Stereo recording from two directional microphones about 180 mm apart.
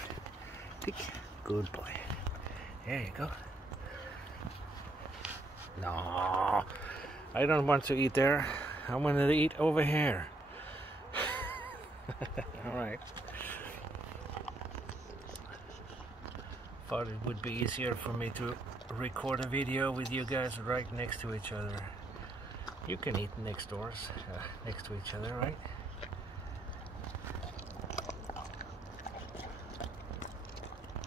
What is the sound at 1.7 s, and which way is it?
Speech, 10° left (ahead or behind).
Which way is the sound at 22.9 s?
15° left (ahead or behind).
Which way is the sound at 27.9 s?
20° left (ahead or behind).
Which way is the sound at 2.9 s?
Centre (ahead or behind).